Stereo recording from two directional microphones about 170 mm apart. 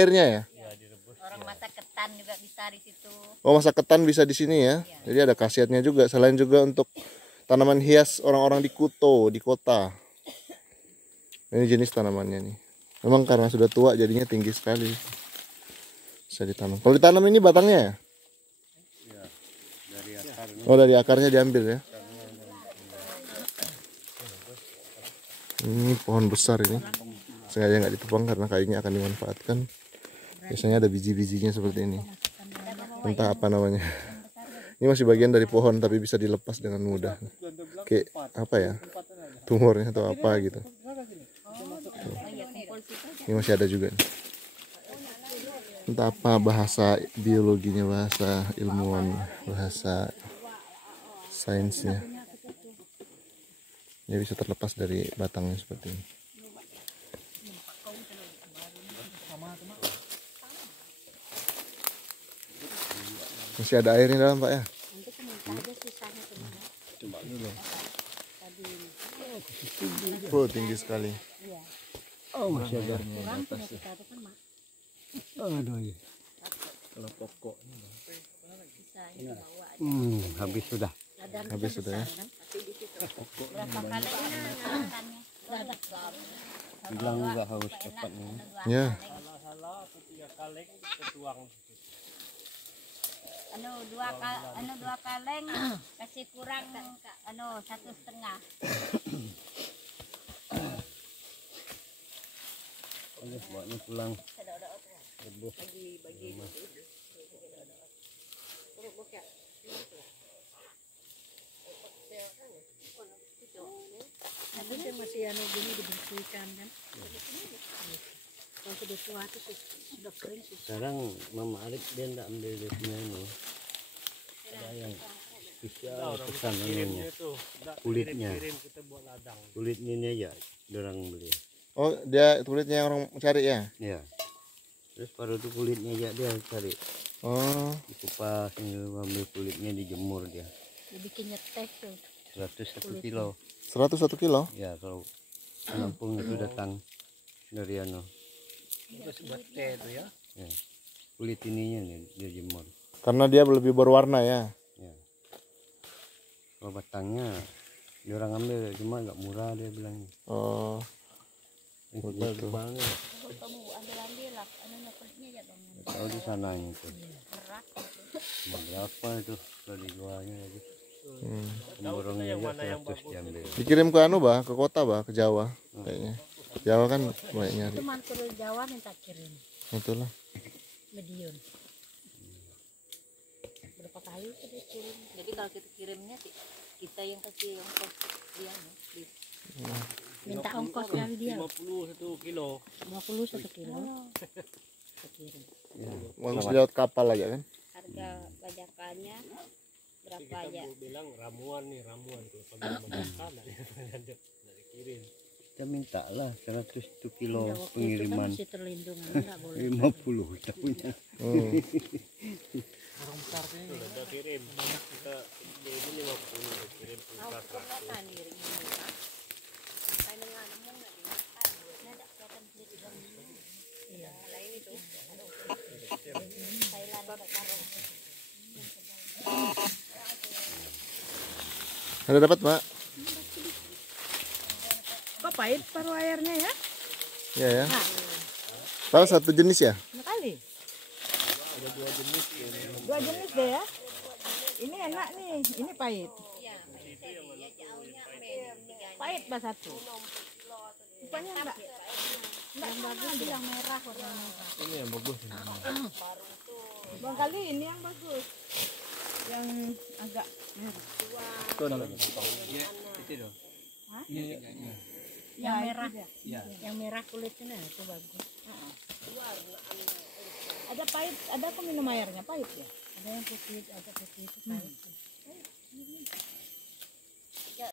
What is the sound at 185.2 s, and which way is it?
Speech, 25° right (ahead or behind).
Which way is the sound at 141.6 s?
25° right (ahead or behind).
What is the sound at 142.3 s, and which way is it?
Speech, centre (ahead or behind).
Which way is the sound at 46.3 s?
5° right (ahead or behind).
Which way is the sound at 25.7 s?
15° right (ahead or behind).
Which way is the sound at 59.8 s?
25° right (ahead or behind).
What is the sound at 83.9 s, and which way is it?
Speech, 5° left (ahead or behind).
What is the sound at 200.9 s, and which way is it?
Speech, 20° left (ahead or behind).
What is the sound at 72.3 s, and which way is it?
Speech, centre (ahead or behind).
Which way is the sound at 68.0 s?
Centre (ahead or behind).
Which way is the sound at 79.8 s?
Centre (ahead or behind).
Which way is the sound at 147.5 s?
15° left (ahead or behind).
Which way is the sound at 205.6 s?
40° left (ahead or behind).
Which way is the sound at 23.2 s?
5° right (ahead or behind).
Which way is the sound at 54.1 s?
10° right (ahead or behind).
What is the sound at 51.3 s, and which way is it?
Speech, 15° right (ahead or behind).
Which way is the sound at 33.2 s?
15° right (ahead or behind).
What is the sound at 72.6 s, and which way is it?
Speech, 25° left (ahead or behind).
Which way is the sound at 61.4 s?
5° right (ahead or behind).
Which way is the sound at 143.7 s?
15° left (ahead or behind).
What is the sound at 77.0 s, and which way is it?
Speech, 35° left (ahead or behind).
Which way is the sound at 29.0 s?
Centre (ahead or behind).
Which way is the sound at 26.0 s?
5° right (ahead or behind).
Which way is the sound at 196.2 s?
10° right (ahead or behind).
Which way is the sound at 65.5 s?
5° left (ahead or behind).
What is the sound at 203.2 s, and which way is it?
Speech, 20° left (ahead or behind).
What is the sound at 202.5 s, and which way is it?
Speech, 5° left (ahead or behind).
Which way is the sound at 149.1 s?
80° right.